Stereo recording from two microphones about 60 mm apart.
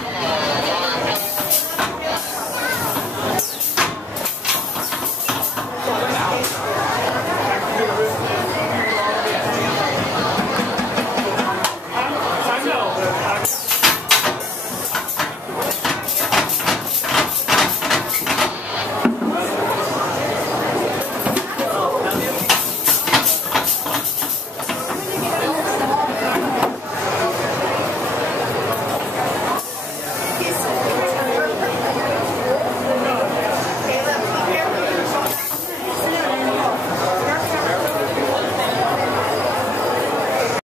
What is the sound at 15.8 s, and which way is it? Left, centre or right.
Hammer, centre.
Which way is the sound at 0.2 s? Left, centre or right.
Centre.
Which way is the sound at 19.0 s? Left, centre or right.
Centre.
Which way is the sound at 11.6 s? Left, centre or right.
Right.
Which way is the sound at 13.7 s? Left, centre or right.
Centre.